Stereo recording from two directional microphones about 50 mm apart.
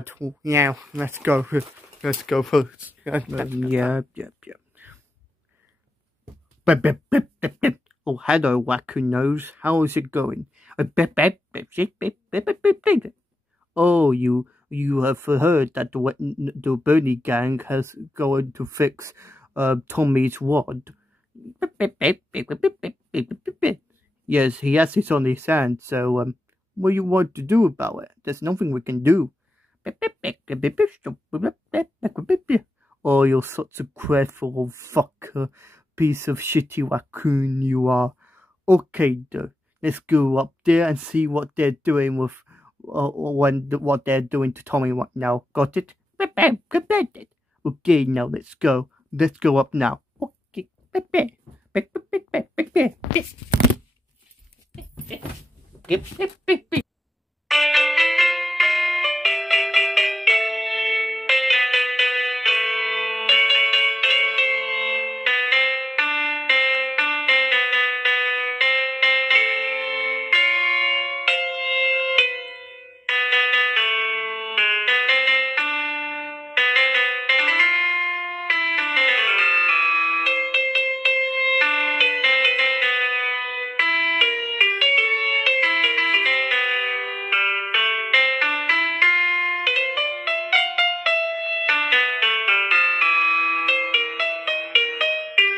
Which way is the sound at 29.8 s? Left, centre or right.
Right.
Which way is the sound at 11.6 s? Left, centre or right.
Right.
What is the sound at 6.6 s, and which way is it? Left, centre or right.
Speech, right.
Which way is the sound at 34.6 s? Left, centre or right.
Right.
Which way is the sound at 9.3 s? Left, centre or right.
Right.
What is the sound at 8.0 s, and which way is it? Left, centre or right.
Speech, centre.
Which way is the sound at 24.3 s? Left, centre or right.
Right.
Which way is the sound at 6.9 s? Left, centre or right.
Right.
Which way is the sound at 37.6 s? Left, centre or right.
Right.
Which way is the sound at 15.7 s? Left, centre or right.
Right.